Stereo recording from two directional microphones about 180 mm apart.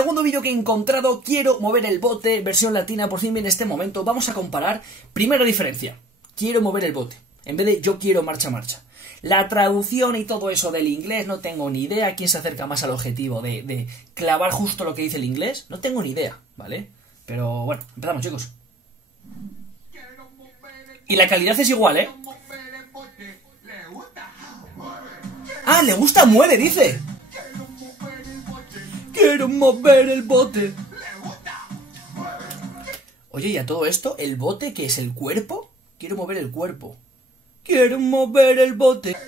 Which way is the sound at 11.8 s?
25° left (ahead or behind).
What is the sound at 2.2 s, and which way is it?
Speech, 20° left (ahead or behind).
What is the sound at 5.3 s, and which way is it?
Speech, 20° left (ahead or behind).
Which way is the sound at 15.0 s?
25° left (ahead or behind).